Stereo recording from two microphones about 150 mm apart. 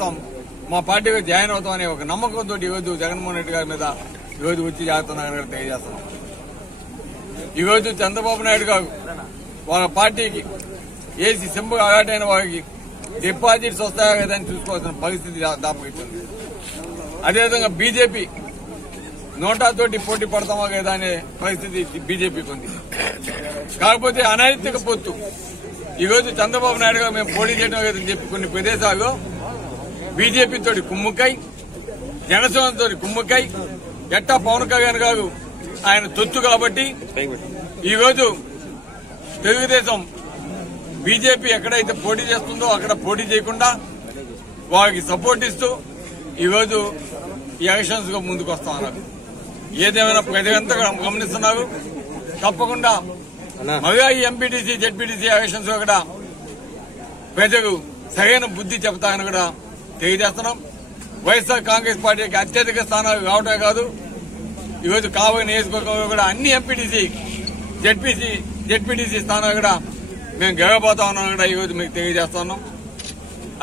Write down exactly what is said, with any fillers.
మా పార్టీలో జాయిన్ అవుతామనే ఒక నమ్మకంతో ఈరోజు జగన్మోహన్ రెడ్డి గారి మీద ఈరోజు వచ్చి చేస్తున్నారని తెలియజేస్తున్నాం. ఈరోజు చంద్రబాబు నాయుడు గారు వాళ్ళ పార్టీకి ఏసీ సింపుల్ అలర్టైన వారికి డిపాజిట్స్ వస్తాయా లేదని చూసుకోవాల్సిన పరిస్థితి దాపుకిచ్చింది. అదేవిధంగా బీజేపీ నోటాతోటి పోటీ పడతామా లేదా అనే పరిస్థితి బీజేపీకి ఉంది. కాకపోతే అనైతిక పొత్తు ఈరోజు చంద్రబాబు నాయుడు గారు మేము పోటీ చేయడం లేదని చెప్పి కొన్ని ప్రదేశాల్లో బీజేపీతో కుమ్ముకై జనసేనతో కుమ్ముకై ఎట్టా పవన్ కళ్యాణ్ గారు ఆయన తొత్తు కాబట్టి ఈరోజు తెలుగుదేశం బీజేపీ ఎక్కడైతే పోటీ చేస్తుందో అక్కడ పోటీ చేయకుండా వారికి సపోర్ట్ ఇస్తూ ఈరోజు ఈ ఎలక్షన్స్ గా ముందుకు వస్తా ఉన్నారు. ఏదేమైనా ప్రజలంతా గమనిస్తున్నారు. తప్పకుండా మళ్ళా ఈ ఎంపీటీసీ జెడ్పీటీసీ ఎలక్షన్స్ లో కూడా ప్రజలు సరైన బుద్ధి చెబుతారని కూడా తెలియజేస్తున్నాం. వైఎస్ఆర్ కాంగ్రెస్ పార్టీకి అత్యధిక స్థానాలు రావటమే కాదు, ఈరోజు కాబోయే నియోజకవర్గంలో కూడా అన్ని ఎంపీటీసీ జెడ్పీసీ జెడ్పీటీసీ స్థానాలు కూడా మేము గెలవబోతా ఉన్నాం కూడా ఈరోజు మీకు తెలియజేస్తున్నాం.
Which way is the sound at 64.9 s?
10° left (ahead or behind).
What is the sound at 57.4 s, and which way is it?
Speech, 5° left (ahead or behind).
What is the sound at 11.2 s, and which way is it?
Speech, 15° left (ahead or behind).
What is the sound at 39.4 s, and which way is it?
A man's voice, 10° left (ahead or behind).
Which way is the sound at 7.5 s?
10° left (ahead or behind).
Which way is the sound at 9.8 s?
5° left (ahead or behind).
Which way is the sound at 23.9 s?
10° left (ahead or behind).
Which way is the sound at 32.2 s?
15° left (ahead or behind).